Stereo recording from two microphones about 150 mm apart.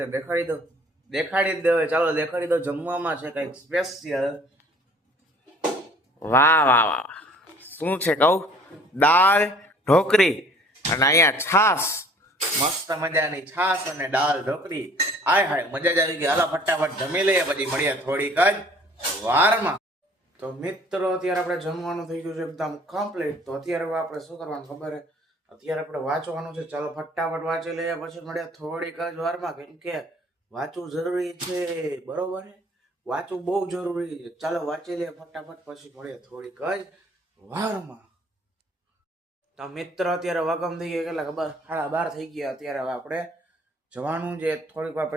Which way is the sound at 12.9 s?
15° right (ahead or behind).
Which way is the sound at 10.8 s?
20° left (ahead or behind).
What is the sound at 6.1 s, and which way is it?
Speech, 15° left (ahead or behind).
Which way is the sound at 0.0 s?
15° right (ahead or behind).